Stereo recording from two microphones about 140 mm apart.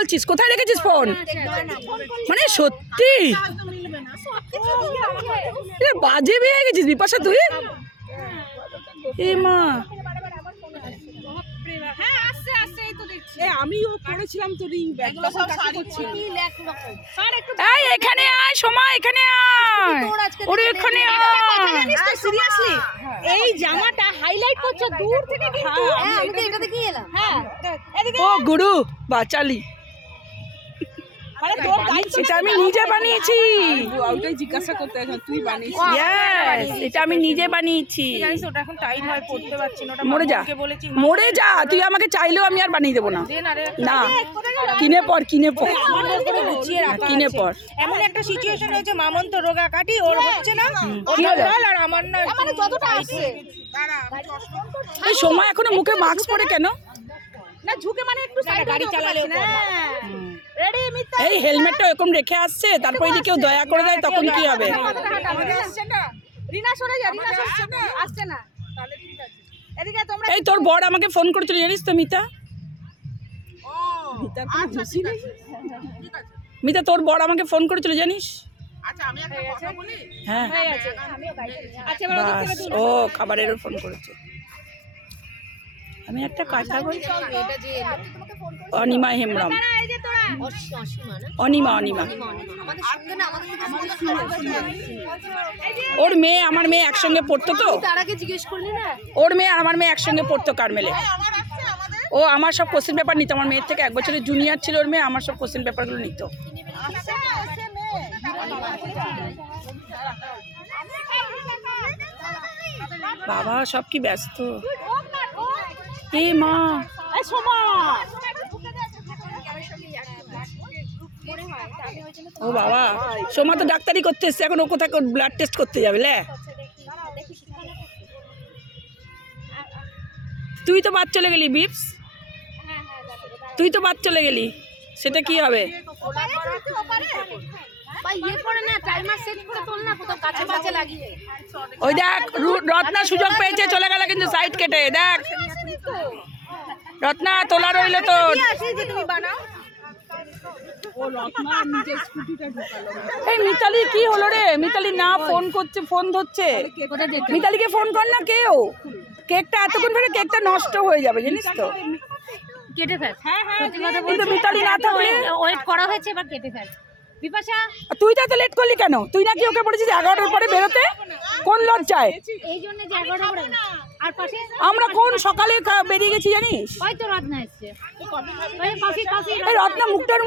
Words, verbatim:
বলছিস কোথায় রেখেছিস ফোন? মানে সত্যি বাজে বেয়ে গেছিস বিপাশা তুই? এ মা আমিও করেছিলাম তো রিং ব্যাগ এই এখানে আয় সোমা এখানে আয় ওরে এখানে আয় সিরিয়াসলি এই জামাটা হাইলাইট করছে দূর থেকে কিন্তু আমি তো এটা দেখে এলাম হ্যাঁ এদিকে ও গুরু বাচালি আরে তোর গাইস এটা আমি নিজে বানিয়েছি ওটাই জিজ্ঞাসা করতে আছে তুই বানিয়েছিস यस এটা আমি নিজে বানিয়েছি গাইস ওটা এখন টাইট হয় পড়তে পারছি না ওটা মাকে বলেছি মরে যা তুই আমাকে চাইলেও আমি আর বানিয়ে দেব না না কিনে পর কিনে পর করে গুছিয়ে রাখ কিনে পর এমন একটা সিচুয়েশন হয়েছে মামন্ত রোগা কাটি ওর হচ্ছে না ওটা চল আর আমার না মানে যতটা আসছে দাঁড়া এই সময় এখনো মুখে মাস্ক পরে কেন না ঝুঁকে মানে একটু সাইড গাড়ি চালালে না রেডি মিত্তা এই হেলমেটটা এরকম রেখে আসছে তারপর যদি কেউ দয়া করে দেয় তখন কি হবে আসছে না রিনা সরে যা রিনা আসছে না আসছে না তাহলে ঠিক আছে এদিকে তোমরা এই তোর বড় আমাকে ফোন করেছিল জানিস তো মিতা ও মিতা তো খুশি নেই ঠিক আছে মিতা তোর বড় আমাকে ফোন করেছিল জানিস আচ্ছা আমি একটা কথা বলি হ্যাঁ আমিও গাইছি আচ্ছা এবার ওদিক থেকে তুই ও খাবারেরও ফোন করেছে আমি একটা কথা বলছি এটা যে তোমাকে ফোন করেছে অনিমা হেমরাম এই যে তোরা অসীমা না অনিমা অনিমা আমাদের সঙ্গে না আমাদের ওর মেয়ে আমার মেয়ে একসঙ্গে পড়তো তো তার আগে জিজ্ঞেস করলি না ওর মেয়ে আর আমার মেয়ে একসঙ্গে পড়তো কারমেলে ও আমার সব কোশ্চেন পেপার নিত আমার মেয়ের থেকে এক বছরের জুনিয়র ছিল ওর মেয়ে আমার সব কোশ্চেন পেপারগুলো নিত বাবা সব কি ব্যস্ত এ মা এই সোমা ও বাবা সোমা তো ডাক্তারি করতে এসছে এখন ও কোথায় ব্লাড টেস্ট করতে যাবে লে তুই তো বাদ চলে গেলি বিপস তুই তো বাদ চলে গেলি সেটা কি হবে ওই দেখ রত্না সুযোগ পেয়েছে চলে গেল কিন্তু সাইড কেটে দেখ রত্না তোলা রইল তোর এই মিতালি কি হলো রে মিতালি না ফোন করছে ফোন ধরছে মিতালিকে ফোন কর না কেউ কেকটা এতক্ষণ ধরে কেকটা নষ্ট হয়ে যাবে জানিস তো কেটে ফেল হ্যাঁ হ্যাঁ কিন্তু মিতালি না থাকলে ওয়েট করা হয়েছে এবার কেটে ফেল বিপাশা তুই তো লেট করলি কেন তুই নাকি ওকে বলেছিস এগারোটার পরে বেরোতে কোন লজ্জায় এই জন্য যে এগারোটা পরে আর পাশে আমরা কোন সকালে বেরিয়ে গেছি জানিস হয়তো রত্না এসেছে কফি কফি এই রত্না মুখটার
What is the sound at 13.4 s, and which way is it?
Speech, 25° right (ahead or behind).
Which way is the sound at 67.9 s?
30° right (ahead or behind).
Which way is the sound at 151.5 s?
10° right (ahead or behind).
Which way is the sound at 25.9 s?
20° right (ahead or behind).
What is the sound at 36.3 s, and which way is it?
A woman's voice, 5° right (ahead or behind).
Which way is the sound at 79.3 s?
30° right (ahead or behind).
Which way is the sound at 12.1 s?
45° right (ahead or behind).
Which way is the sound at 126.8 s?
30° right (ahead or behind).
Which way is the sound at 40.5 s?
40° right (ahead or behind).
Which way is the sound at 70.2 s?
45° right (ahead or behind).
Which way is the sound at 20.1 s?
20° right (ahead or behind).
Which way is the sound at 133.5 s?
60° right (ahead or behind).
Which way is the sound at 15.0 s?
35° right (ahead or behind).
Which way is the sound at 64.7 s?
30° right (ahead or behind).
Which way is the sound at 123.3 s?
85° right.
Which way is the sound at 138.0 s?
20° right (ahead or behind).